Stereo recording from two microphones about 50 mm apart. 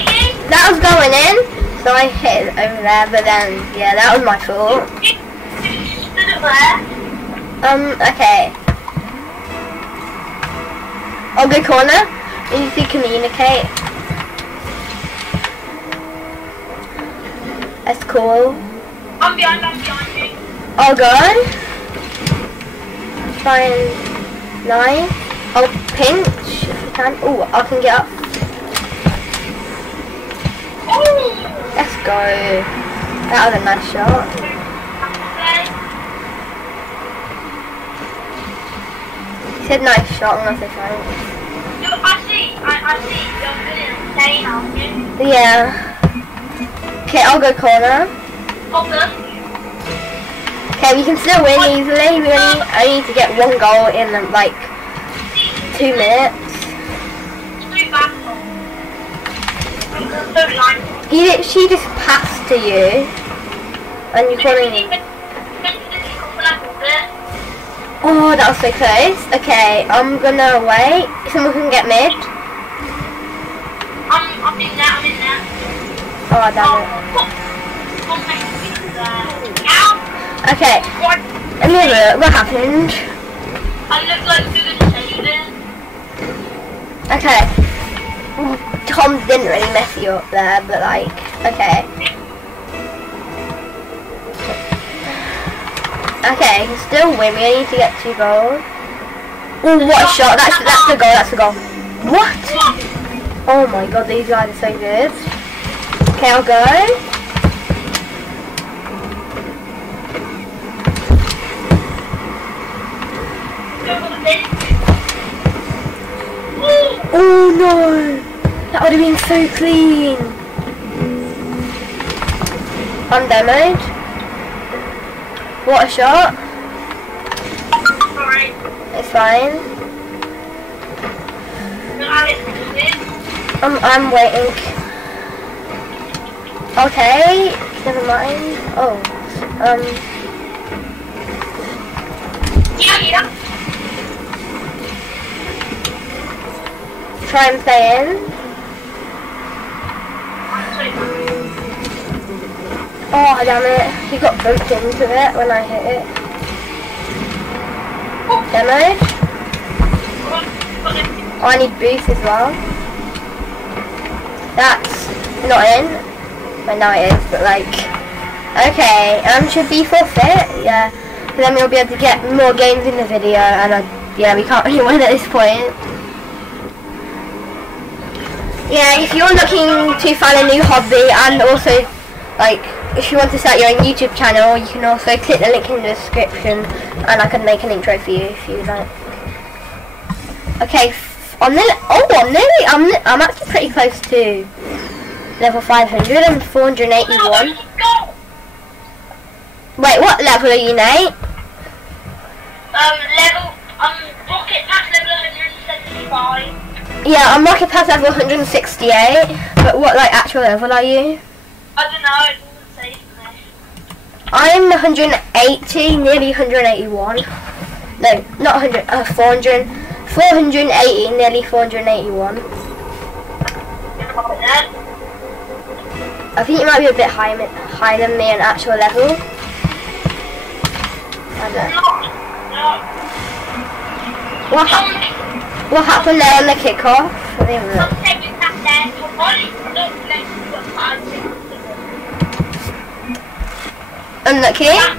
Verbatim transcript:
That was going in, so I hit it over there, but then, yeah, that was my fault. Um, okay. On the corner, we need to communicate. That's cool. I'm behind, I'm behind you. I'll go. Find nine. I'll pinch if you can. Oh, I can get up. Let's go. That was a nice shot. He said nice shot, I'm gonna say thanks. No, I see, I, I see. You're good at staying, aren't you? Yeah. Okay, I'll go corner. Okay, we can still win easily. We only, I need to get one goal in like two minutes. He did, she just passed to you, and you're calling. Oh, that was so close. Okay, I'm gonna wait. Someone can get mid. I'm, I'm in there. I'm in there. Oh, damn it. Okay. Let me look. What happened? I look like you're gonna save it. Okay. Tom didn't really mess you up there, but like, okay. Okay, you can still win. We only need to get two goals. Oh, what a shot! That's that's the goal. That's the goal. What? Oh my god, these guys are so good. Okay, I'll go. Oh no! That would have been so clean. Undemoed. What a shot. Sorry. It's fine. I'm, I'm waiting. Okay. Never mind. Oh. Um. Yeah, yeah. Try and stay in. Oh damn it, he got bumped into it when I hit it. Damage. Oh, I need boost as well. That's not in. Well, now it is, but like... Okay, um, should be forfeit, yeah. So then we'll be able to get more games in the video, and uh, yeah, we can't really win at this point. Yeah, if you're looking to find a new hobby, and also, like, if you want to start your own YouTube channel, you can also click the link in the description, and I can make an intro for you if you like. Okay, I'm nearly, oh, I'm nearly, I'm, I'm actually pretty close to level five hundred and four hundred eighty-one. Wait, what level are you, Nate? Um, level, um, rocket past level one hundred seventy-five. Yeah, I'm rocket past level one hundred sixty-eight, but what, like, actual level are you? I don't know. I'm one hundred eighty, nearly one hundred eighty-one. No, not one hundred, uh, four hundred, four hundred eighty, nearly four hundred eighty-one. I think you might be a bit high, higher than me in actual level. I don't know. What, ha what happened there on the kickoff? I don't even know. Unlucky?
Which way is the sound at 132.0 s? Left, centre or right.
Centre.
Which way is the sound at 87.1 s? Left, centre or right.
Centre.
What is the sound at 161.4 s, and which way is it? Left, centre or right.
A man's voice, centre.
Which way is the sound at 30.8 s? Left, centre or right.
Left.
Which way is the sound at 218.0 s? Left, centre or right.
Centre.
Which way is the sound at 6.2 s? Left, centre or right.
Left.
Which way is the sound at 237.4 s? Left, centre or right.
Centre.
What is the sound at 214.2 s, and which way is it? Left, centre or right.
A woman's voice, centre.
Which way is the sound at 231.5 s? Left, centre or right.
Left.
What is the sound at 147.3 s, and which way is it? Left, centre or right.
Speech, centre.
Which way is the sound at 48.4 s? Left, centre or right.
Left.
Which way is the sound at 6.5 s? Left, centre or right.
Centre.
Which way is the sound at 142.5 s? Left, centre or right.
Centre.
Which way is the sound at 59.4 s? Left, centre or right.
Left.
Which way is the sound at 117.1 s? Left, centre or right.
Centre.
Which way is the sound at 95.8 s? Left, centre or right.
Left.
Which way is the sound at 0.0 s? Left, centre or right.
Centre.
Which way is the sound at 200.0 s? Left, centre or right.
Centre.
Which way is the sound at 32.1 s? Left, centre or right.
Centre.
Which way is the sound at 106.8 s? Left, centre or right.
Centre.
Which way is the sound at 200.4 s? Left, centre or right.
Centre.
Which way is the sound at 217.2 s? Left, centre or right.
Centre.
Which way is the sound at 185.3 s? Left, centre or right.
Centre.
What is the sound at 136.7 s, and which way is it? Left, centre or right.
Speech, centre.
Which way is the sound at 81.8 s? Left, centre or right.
Centre.